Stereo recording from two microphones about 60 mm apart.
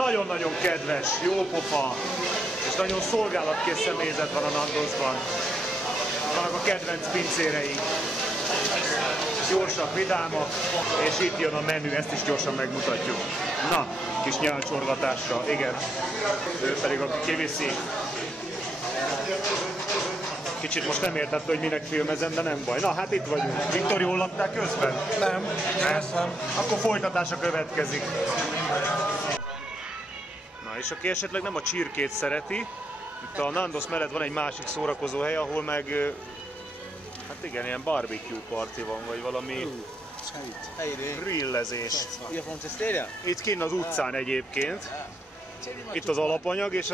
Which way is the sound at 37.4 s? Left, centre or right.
Left.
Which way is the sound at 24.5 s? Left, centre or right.
Centre.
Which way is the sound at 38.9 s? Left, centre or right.
Centre.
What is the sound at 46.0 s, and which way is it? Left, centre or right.
Speech, centre.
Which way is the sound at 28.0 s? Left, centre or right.
Centre.